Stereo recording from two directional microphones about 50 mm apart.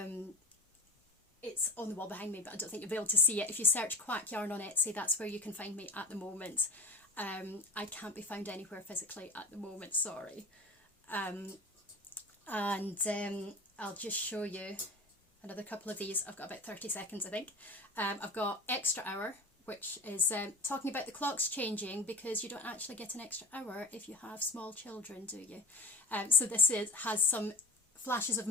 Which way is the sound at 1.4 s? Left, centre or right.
Left.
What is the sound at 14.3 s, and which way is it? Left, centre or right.
A woman's voice, left.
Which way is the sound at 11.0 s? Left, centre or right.
Left.